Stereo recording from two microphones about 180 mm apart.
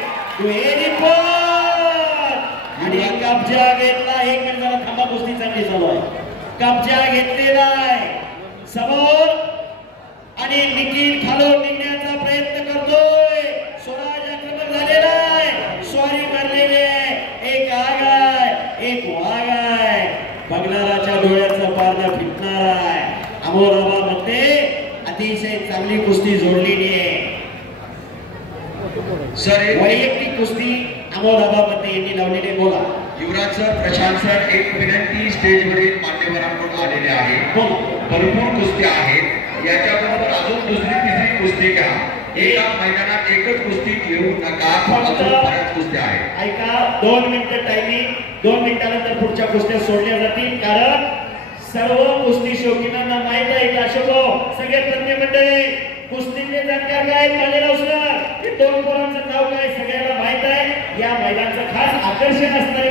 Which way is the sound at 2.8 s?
60° left (ahead or behind).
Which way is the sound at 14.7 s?
65° left (ahead or behind).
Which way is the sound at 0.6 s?
60° left (ahead or behind).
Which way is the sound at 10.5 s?
65° left (ahead or behind).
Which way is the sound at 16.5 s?
60° left (ahead or behind).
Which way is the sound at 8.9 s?
60° left (ahead or behind).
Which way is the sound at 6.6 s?
60° left (ahead or behind).